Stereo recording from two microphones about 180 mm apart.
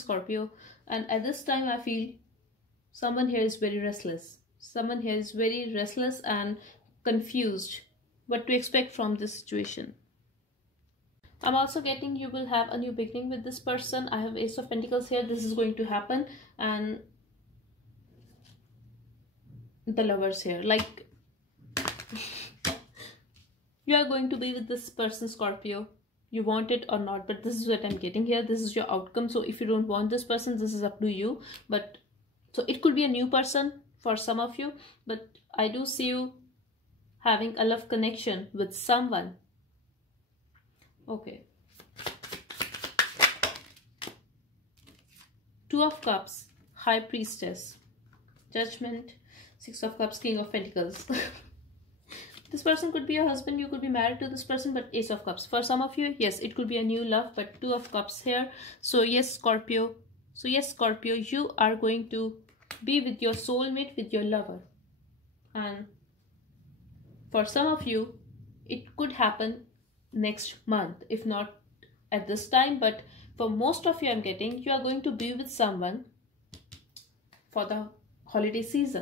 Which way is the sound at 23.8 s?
35° left (ahead or behind).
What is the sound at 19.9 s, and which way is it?
Speech, 45° left (ahead or behind).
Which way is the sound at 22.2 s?
35° left (ahead or behind).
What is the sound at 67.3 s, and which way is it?
A woman's voice, 50° left (ahead or behind).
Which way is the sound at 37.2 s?
35° left (ahead or behind).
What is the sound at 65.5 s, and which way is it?
Speech, 50° left (ahead or behind).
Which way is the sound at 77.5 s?
45° left (ahead or behind).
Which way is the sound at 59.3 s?
40° left (ahead or behind).